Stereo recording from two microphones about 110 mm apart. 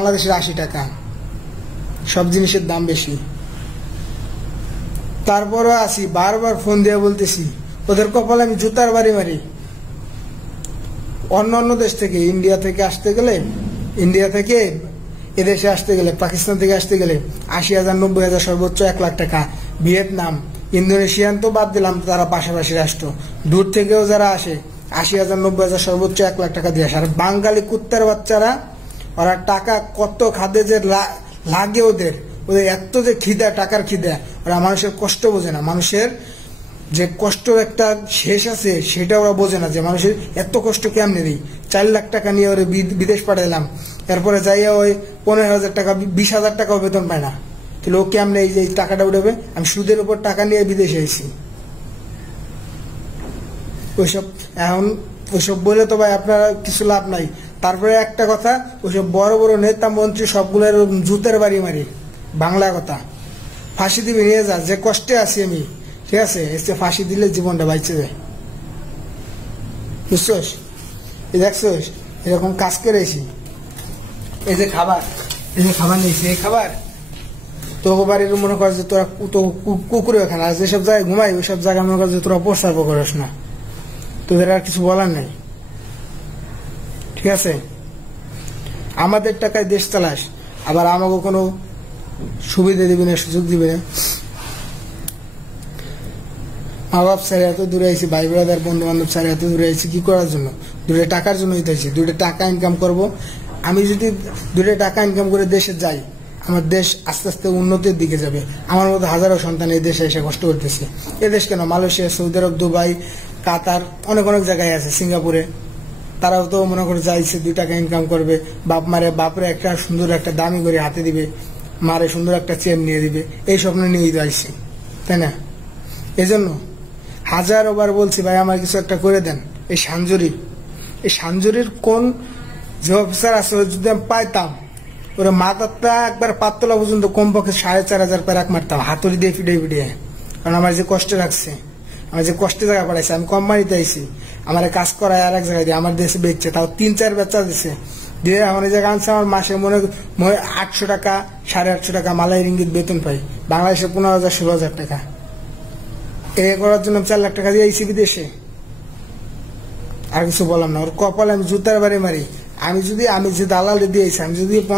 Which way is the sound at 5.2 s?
30° left (ahead or behind).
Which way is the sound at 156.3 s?
25° left (ahead or behind).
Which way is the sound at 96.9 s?
30° left (ahead or behind).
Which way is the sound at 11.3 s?
30° left (ahead or behind).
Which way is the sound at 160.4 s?
25° left (ahead or behind).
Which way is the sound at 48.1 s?
25° left (ahead or behind).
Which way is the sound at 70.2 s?
30° left (ahead or behind).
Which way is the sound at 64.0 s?
30° left (ahead or behind).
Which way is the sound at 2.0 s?
40° left (ahead or behind).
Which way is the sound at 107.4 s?
35° left (ahead or behind).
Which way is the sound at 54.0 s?
30° left (ahead or behind).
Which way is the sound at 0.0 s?
40° left (ahead or behind).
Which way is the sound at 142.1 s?
20° left (ahead or behind).